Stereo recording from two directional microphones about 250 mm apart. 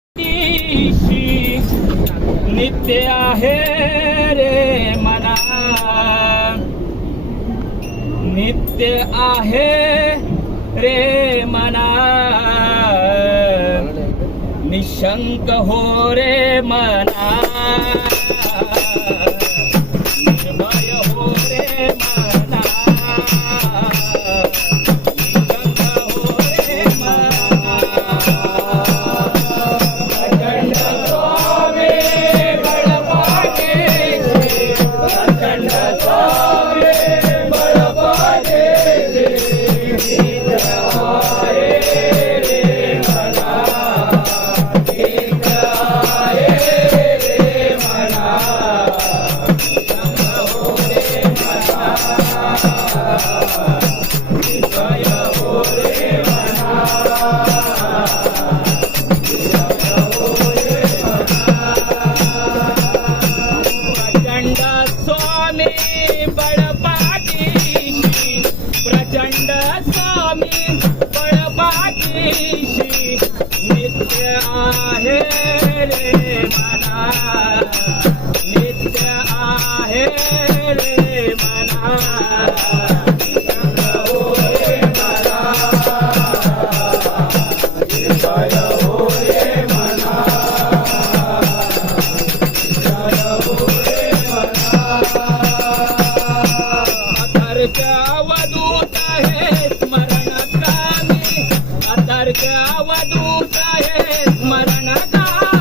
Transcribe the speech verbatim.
नित्य आहे रे मना, नित्य आहे रे मना, निशंक हो रे मना, निर्भय हो रे मना, निशंक हो रे मना. अखंड स्वामी बळपाटे, अखंड स्वामी बळपाटे, प्रचंड स्वामी बळपाटीशी नित्य आहे रे मना, नित्य आहे रे मना, निशंक हो रे मना, निर्भय हो रे मना, निर्भय हो रे मना. अथर्क अवधूत हे स्मरण कामी, अथर्क अवधूत हे स्मरण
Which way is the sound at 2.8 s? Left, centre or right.
Left.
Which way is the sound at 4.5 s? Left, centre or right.
Left.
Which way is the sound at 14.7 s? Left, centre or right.
Left.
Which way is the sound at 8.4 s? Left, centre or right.
Left.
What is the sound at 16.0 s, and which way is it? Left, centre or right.
Music, left.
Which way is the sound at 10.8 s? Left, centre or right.
Left.